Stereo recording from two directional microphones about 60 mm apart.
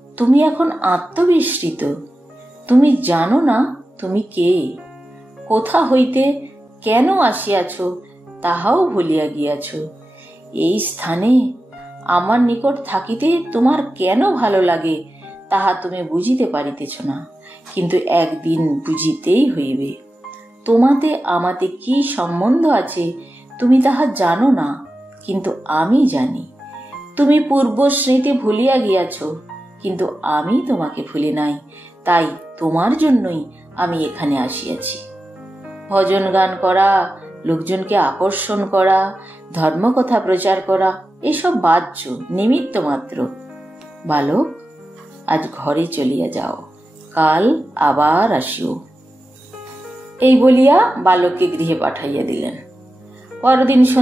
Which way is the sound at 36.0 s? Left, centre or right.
Right.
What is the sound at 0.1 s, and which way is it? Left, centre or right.
A woman's voice, right.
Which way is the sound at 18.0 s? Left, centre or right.
Right.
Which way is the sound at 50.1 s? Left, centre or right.
Right.